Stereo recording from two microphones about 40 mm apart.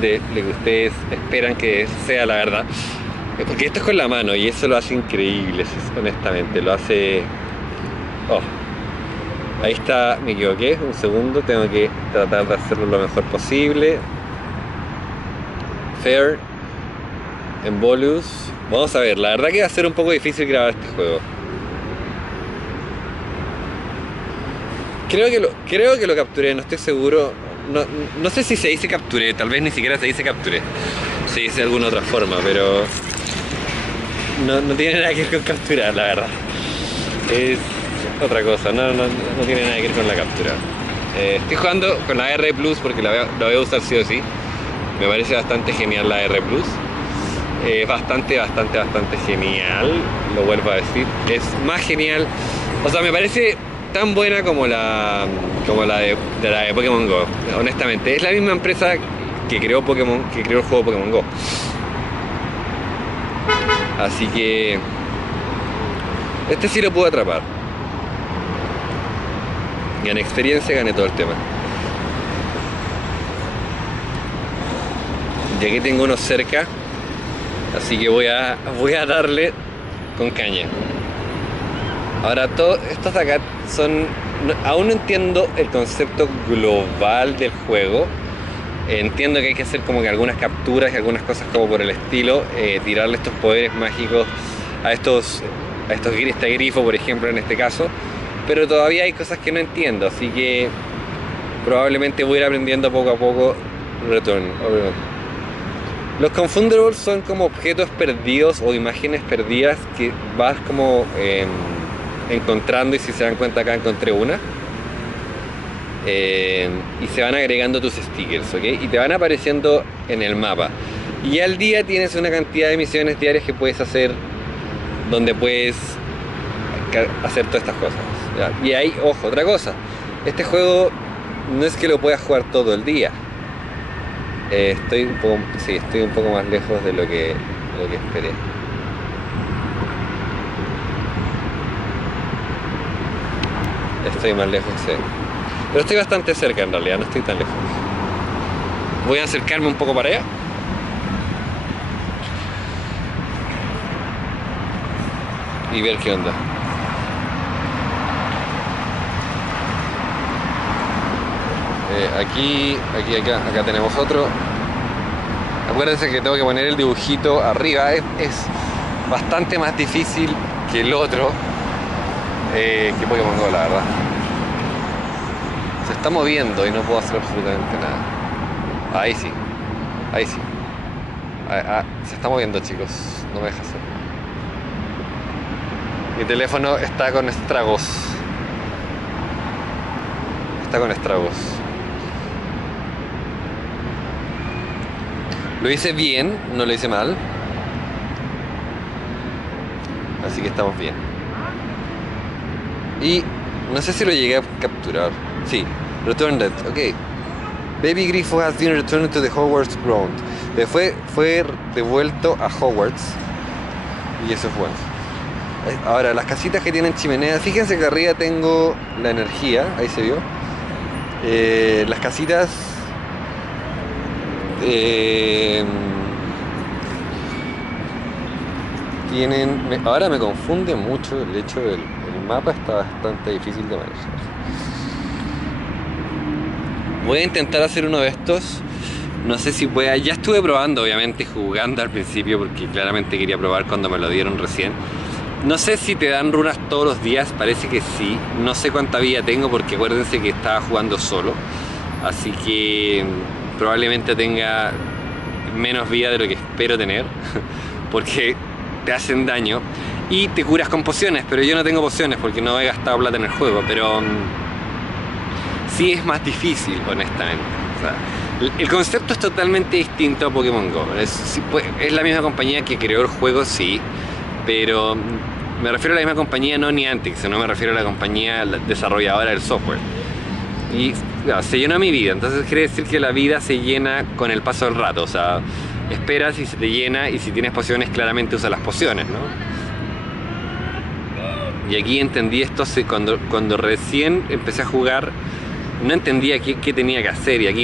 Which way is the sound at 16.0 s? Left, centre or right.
Centre.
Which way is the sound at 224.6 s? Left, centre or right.
Centre.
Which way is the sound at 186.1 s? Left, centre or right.
Centre.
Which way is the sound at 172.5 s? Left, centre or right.
Centre.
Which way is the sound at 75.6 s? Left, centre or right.
Centre.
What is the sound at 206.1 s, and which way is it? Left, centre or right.
Speech, centre.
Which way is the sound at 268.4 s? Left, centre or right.
Centre.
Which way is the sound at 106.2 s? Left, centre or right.
Centre.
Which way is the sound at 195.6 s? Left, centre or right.
Centre.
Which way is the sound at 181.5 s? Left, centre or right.
Centre.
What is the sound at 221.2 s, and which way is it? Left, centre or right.
Speech, centre.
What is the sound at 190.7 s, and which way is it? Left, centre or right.
Speech, centre.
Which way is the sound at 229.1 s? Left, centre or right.
Centre.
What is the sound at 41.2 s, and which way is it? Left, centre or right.
Speech, centre.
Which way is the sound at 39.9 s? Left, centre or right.
Left.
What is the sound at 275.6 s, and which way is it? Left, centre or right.
Speech, centre.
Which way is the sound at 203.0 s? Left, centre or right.
Centre.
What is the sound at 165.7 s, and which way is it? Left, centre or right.
Speech, centre.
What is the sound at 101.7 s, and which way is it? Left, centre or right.
Speech, centre.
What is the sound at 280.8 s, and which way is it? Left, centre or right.
Speech, centre.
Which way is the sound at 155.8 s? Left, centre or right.
Centre.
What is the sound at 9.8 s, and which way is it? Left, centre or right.
Speech, centre.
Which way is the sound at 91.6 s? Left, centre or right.
Centre.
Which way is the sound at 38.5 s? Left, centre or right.
Centre.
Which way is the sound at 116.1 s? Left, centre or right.
Centre.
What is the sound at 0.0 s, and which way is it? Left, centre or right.
Speech, centre.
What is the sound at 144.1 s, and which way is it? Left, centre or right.
Speech, centre.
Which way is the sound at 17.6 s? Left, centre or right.
Centre.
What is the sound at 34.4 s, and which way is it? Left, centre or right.
Speech, centre.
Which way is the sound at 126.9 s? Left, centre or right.
Centre.